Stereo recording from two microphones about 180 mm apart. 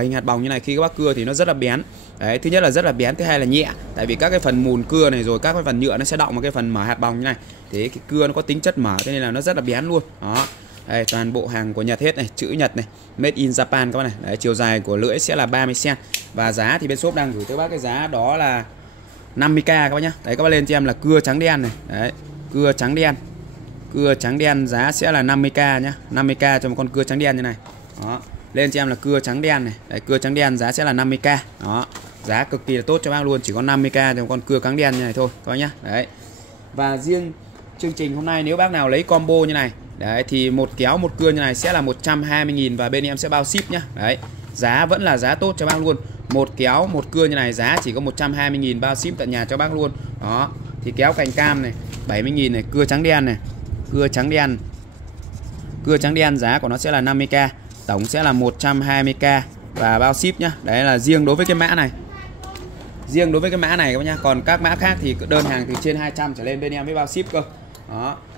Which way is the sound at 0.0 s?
50° right (ahead or behind).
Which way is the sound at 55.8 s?
45° right (ahead or behind).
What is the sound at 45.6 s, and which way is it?
Speech, 50° right (ahead or behind).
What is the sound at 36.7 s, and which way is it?
Speech, 40° right (ahead or behind).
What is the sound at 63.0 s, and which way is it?
Speech, 50° right (ahead or behind).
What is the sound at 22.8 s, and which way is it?
Speech, 55° right (ahead or behind).